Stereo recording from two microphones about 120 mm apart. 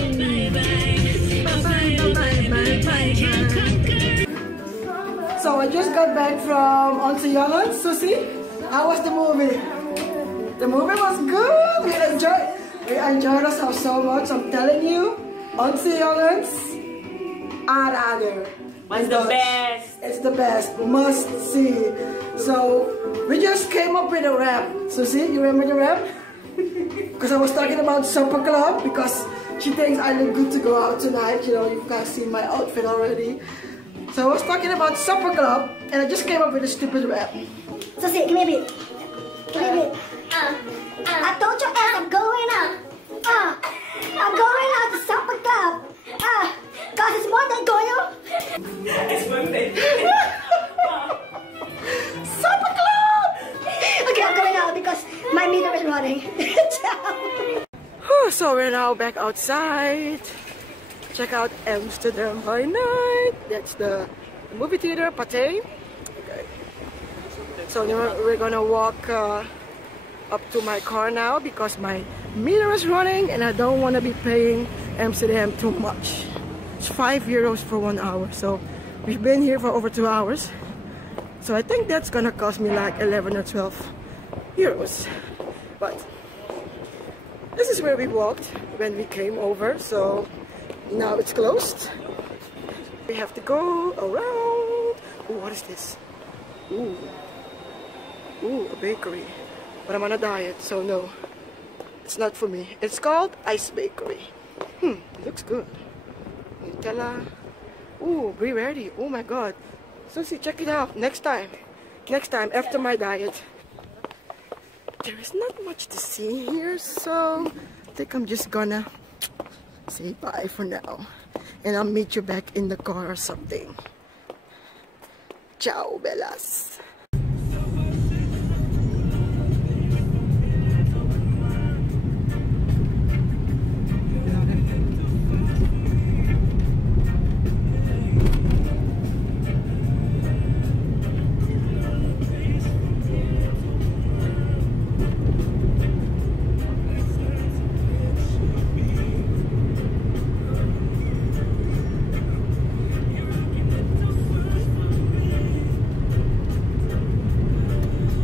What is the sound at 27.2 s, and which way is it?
A woman's voice, 25° right (ahead or behind).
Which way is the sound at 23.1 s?
20° right (ahead or behind).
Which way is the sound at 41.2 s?
10° right (ahead or behind).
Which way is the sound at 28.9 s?
Centre (ahead or behind).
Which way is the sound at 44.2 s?
Centre (ahead or behind).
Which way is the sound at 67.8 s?
15° right (ahead or behind).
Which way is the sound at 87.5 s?
20° right (ahead or behind).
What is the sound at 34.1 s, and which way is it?
Speech, 5° right (ahead or behind).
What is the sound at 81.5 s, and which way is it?
Speech, 15° right (ahead or behind).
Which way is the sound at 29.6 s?
15° left (ahead or behind).